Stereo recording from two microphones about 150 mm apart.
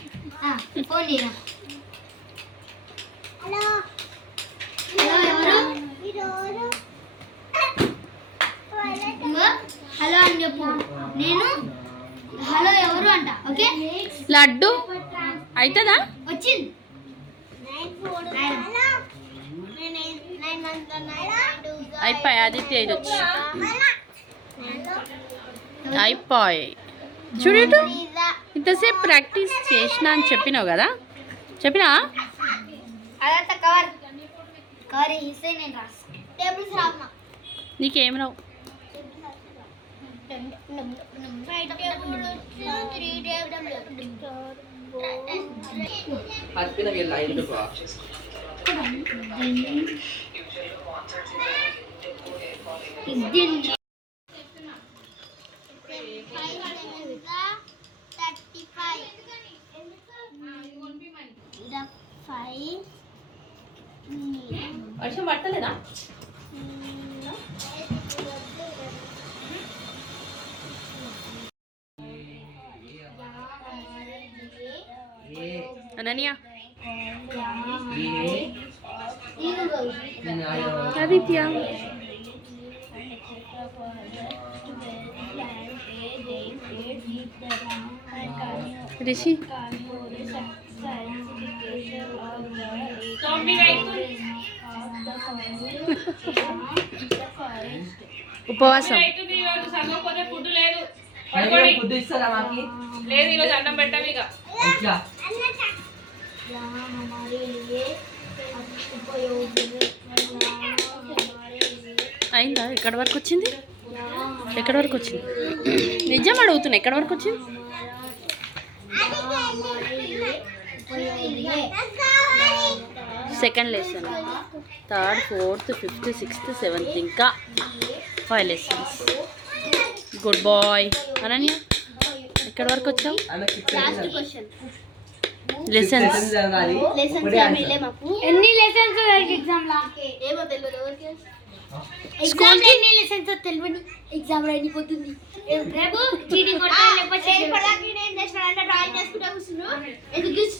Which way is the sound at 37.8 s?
10° left (ahead or behind).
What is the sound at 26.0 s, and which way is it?
A woman's voice, 5° left (ahead or behind).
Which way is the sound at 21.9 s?
Centre (ahead or behind).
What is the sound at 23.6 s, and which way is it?
A child's voice, 90° left.